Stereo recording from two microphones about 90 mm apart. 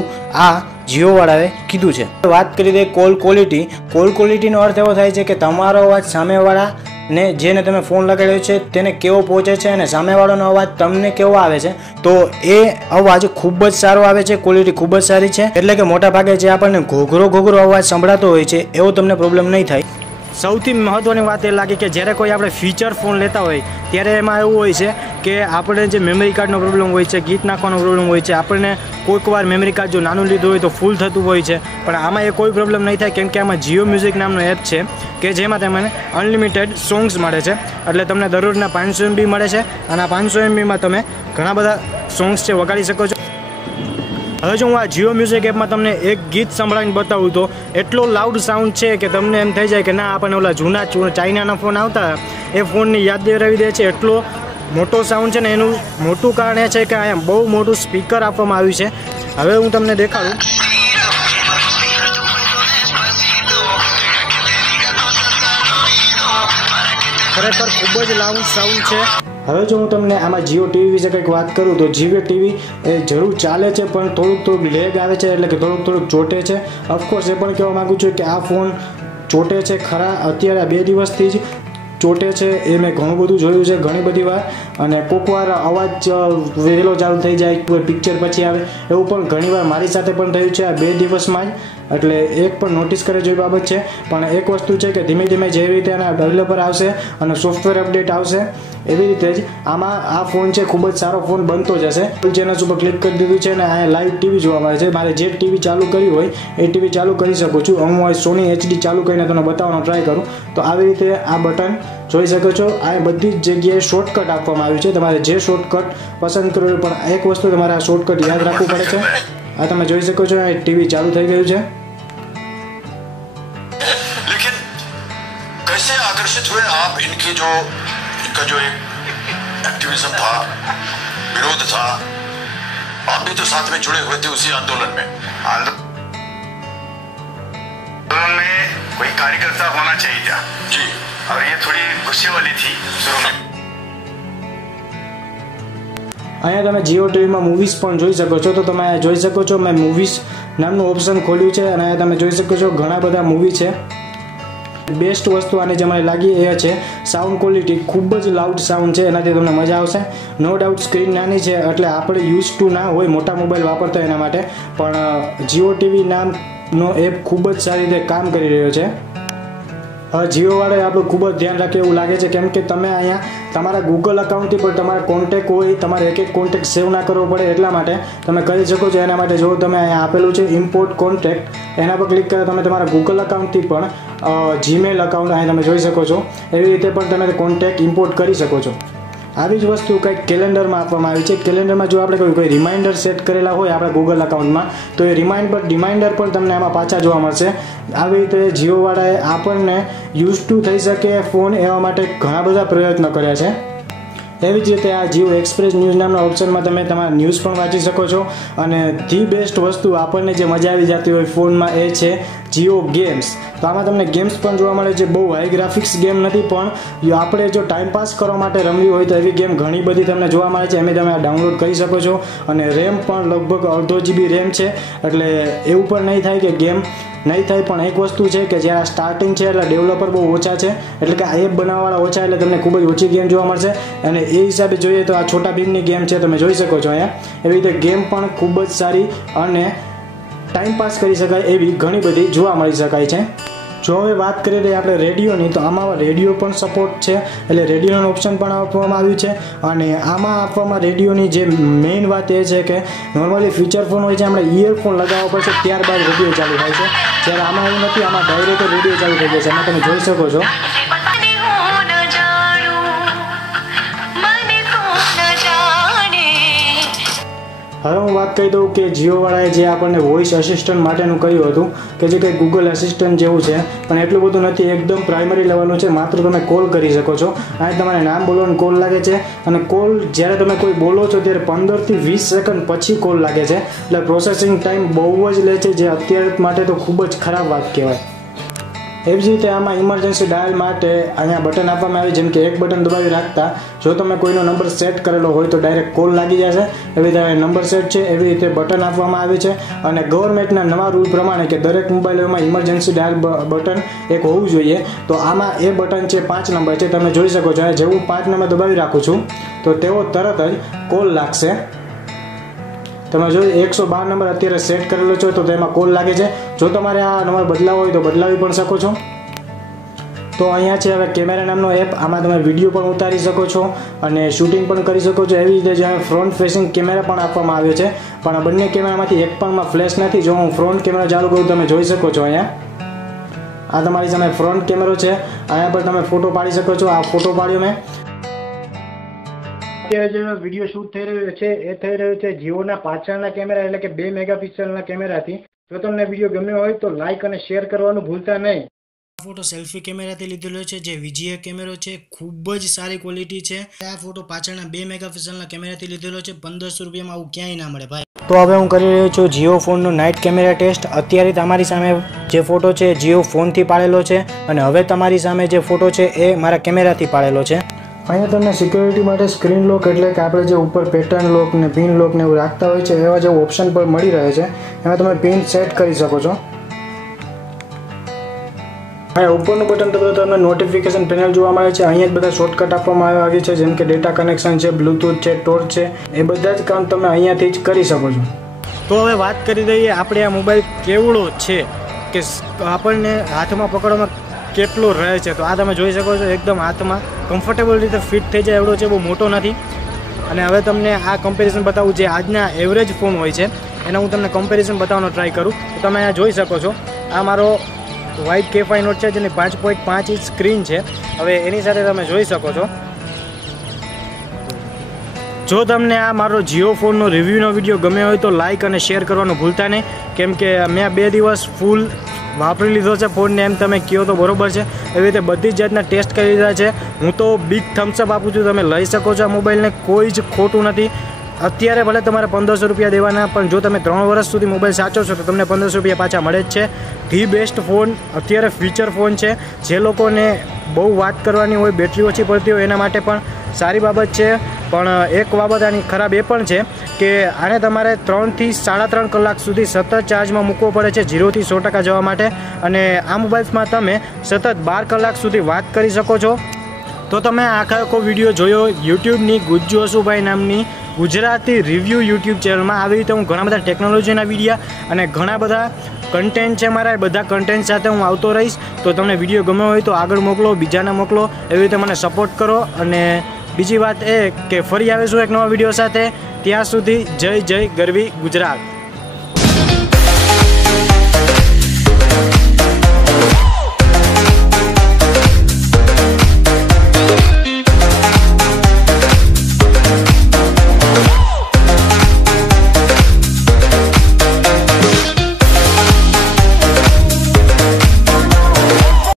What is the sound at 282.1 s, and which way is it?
Speech, 50° right (ahead or behind).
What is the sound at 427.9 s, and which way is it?
Speech, centre (ahead or behind).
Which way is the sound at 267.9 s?
50° right (ahead or behind).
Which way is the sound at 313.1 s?
55° right (ahead or behind).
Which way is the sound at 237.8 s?
60° right (ahead or behind).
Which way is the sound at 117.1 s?
55° right (ahead or behind).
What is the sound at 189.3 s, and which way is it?
Speech, 50° right (ahead or behind).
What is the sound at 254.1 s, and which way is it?
Speech, 45° right (ahead or behind).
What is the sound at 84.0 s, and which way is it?
Speech, 80° right.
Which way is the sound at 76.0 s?
55° right (ahead or behind).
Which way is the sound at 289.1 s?
55° right (ahead or behind).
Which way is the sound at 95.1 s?
55° right (ahead or behind).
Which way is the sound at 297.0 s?
60° right (ahead or behind).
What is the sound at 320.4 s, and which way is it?
Speech, 55° right (ahead or behind).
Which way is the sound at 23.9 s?
Centre (ahead or behind).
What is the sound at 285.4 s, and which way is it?
Speech, 55° right (ahead or behind).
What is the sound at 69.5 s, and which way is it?
Speech, 50° right (ahead or behind).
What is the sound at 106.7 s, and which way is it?
A man's voice, 55° right (ahead or behind).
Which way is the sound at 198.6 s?
55° right (ahead or behind).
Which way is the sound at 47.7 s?
Centre (ahead or behind).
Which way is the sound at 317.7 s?
65° right (ahead or behind).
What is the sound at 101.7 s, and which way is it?
A man's voice, 50° right (ahead or behind).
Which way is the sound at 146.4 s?
60° right (ahead or behind).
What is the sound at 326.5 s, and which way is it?
Speech, 50° right (ahead or behind).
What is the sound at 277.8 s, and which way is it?
Speech, 60° right (ahead or behind).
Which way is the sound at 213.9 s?
55° right (ahead or behind).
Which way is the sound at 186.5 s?
60° right (ahead or behind).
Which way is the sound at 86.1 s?
60° right (ahead or behind).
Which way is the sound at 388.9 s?
5° left (ahead or behind).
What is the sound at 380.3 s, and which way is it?
A man's voice, 5° right (ahead or behind).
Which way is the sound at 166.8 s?
55° right (ahead or behind).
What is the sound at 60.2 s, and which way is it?
Music, 10° left (ahead or behind).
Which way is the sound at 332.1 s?
60° right (ahead or behind).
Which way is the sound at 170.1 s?
55° right (ahead or behind).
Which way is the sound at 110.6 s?
50° right (ahead or behind).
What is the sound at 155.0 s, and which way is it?
Speech, 60° right (ahead or behind).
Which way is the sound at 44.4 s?
Centre (ahead or behind).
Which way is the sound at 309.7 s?
50° right (ahead or behind).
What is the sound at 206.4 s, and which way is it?
Speech, 65° right (ahead or behind).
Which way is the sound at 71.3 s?
55° right (ahead or behind).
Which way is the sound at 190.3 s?
60° right (ahead or behind).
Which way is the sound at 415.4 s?
Centre (ahead or behind).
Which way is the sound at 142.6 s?
Centre (ahead or behind).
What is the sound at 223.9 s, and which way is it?
Speech, 60° right (ahead or behind).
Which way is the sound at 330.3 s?
60° right (ahead or behind).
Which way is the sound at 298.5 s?
50° right (ahead or behind).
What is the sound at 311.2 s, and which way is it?
Speech, 45° right (ahead or behind).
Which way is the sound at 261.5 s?
Centre (ahead or behind).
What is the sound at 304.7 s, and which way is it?
Speech, 50° right (ahead or behind).